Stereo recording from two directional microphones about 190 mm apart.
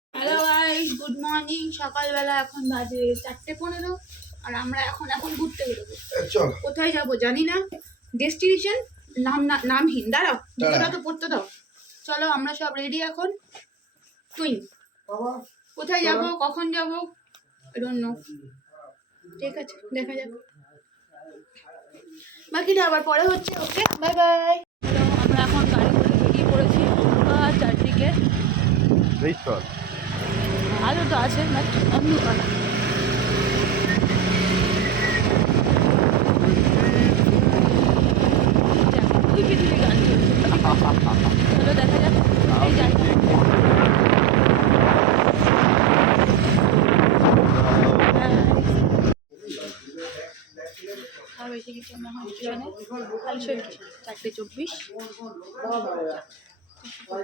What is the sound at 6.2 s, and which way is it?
Speech, 20° left (ahead or behind).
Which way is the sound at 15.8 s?
10° left (ahead or behind).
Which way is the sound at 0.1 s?
25° left (ahead or behind).